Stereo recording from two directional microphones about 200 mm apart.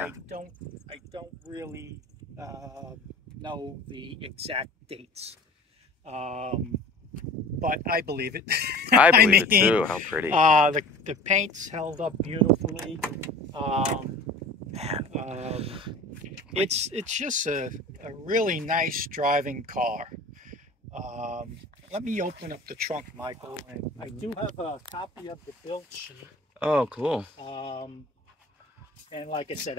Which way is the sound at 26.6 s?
5° right (ahead or behind).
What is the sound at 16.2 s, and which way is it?
Speech, 35° right (ahead or behind).